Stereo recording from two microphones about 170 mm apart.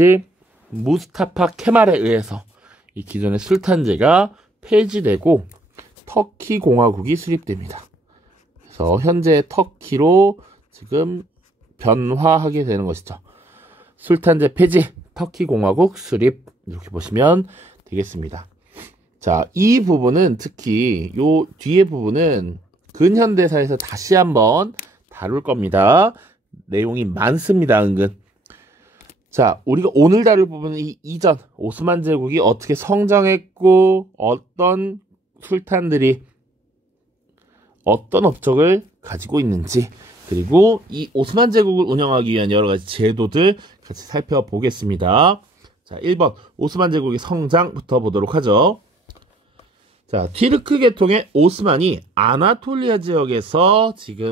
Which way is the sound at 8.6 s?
15° right (ahead or behind).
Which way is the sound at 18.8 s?
15° right (ahead or behind).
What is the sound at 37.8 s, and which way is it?
Speech, 10° right (ahead or behind).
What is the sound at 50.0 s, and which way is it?
Speech, 35° right (ahead or behind).